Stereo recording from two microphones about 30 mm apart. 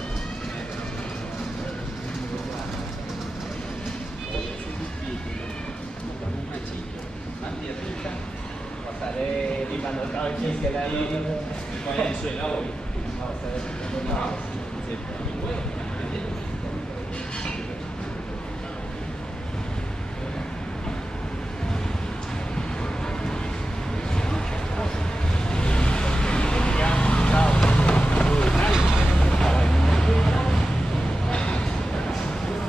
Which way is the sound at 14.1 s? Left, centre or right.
Left.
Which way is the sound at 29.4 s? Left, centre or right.
Left.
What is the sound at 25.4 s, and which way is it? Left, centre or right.
Vehicle, left.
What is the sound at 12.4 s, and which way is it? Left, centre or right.
A man's voice, left.